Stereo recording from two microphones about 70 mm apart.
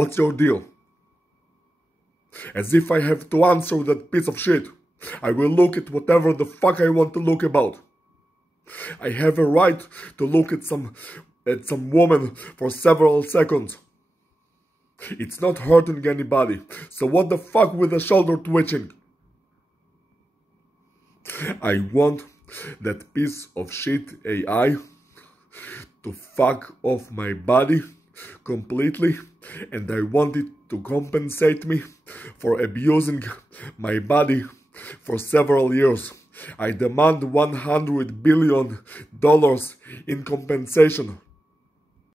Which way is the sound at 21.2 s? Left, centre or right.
Left.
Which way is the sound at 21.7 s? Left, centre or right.
Left.